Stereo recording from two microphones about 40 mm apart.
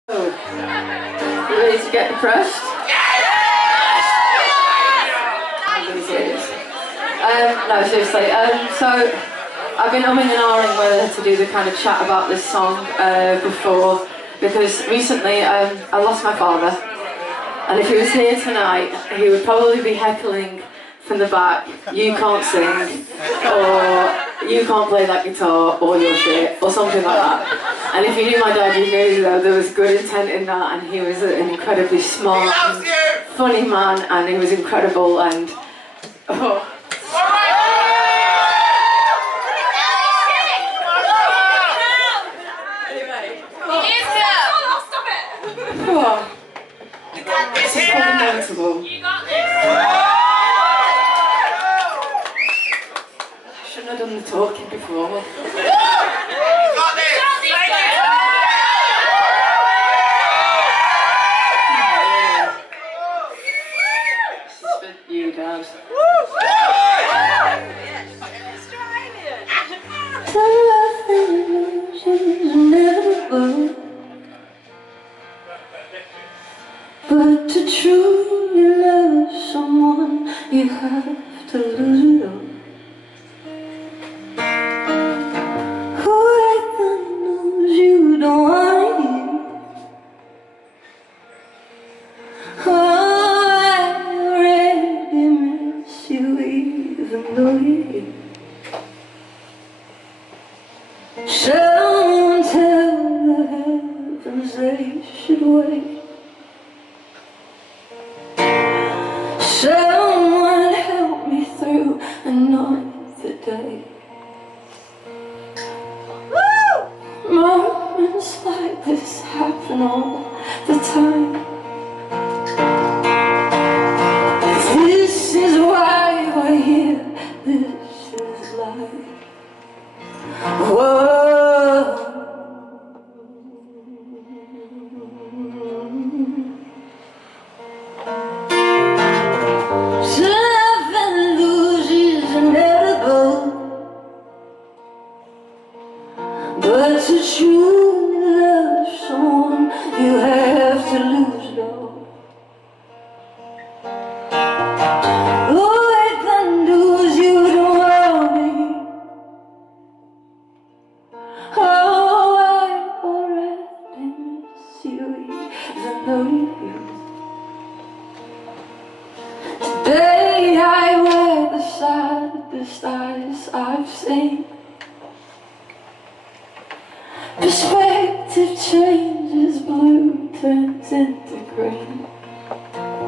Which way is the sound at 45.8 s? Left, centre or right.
Centre.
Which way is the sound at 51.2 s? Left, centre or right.
Centre.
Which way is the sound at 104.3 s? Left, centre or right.
Centre.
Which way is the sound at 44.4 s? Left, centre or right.
Right.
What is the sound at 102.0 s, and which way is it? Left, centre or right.
Music, centre.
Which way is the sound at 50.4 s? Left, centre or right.
Right.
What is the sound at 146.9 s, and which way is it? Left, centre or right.
Music, centre.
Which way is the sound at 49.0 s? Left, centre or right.
Centre.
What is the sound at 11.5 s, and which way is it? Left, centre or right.
A woman's voice, centre.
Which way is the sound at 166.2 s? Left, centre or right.
Centre.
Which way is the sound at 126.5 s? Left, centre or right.
Right.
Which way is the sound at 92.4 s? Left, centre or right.
Centre.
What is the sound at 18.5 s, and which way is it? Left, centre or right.
A man's voice, centre.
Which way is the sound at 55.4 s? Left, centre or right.
Right.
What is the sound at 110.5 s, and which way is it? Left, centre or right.
Humming, centre.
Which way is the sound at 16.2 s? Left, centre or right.
Centre.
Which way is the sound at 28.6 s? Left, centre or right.
Centre.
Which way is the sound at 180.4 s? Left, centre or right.
Centre.